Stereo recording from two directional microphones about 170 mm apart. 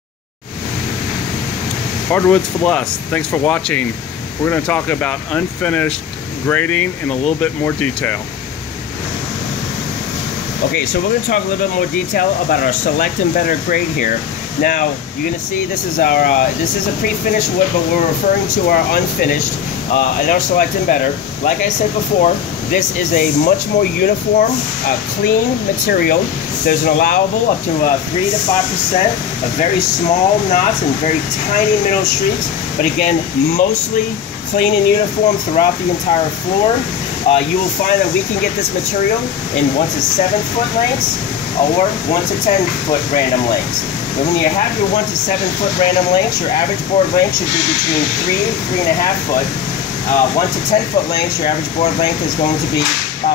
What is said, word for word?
Hardwoods for Less. Thanks for watching. We're going to talk about unfinished grading in a little bit more detail. Okay, so we're going to talk a little bit more detail about our Select and Better grade here. Now, you're going to see this is our uh, this is a pre-finished wood, but we're referring to our unfinished uh, and our Select and Better. Like I said before, this is a much more uniform, uh, clean material. There's an allowable up to uh, three to five percent of very small knots and very tiny middle streaks, but again, mostly clean and uniform throughout the entire floor. Uh, you will find that we can get this material in one to seven foot lengths or one to ten foot random lengths. And when you have your one to seven foot random lengths, your average board length should be between three, three and a half foot. Uh, one to ten foot lengths, your average board length is going to be about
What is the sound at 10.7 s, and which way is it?
Speech, 60° left (ahead or behind).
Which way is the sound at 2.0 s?
10° left (ahead or behind).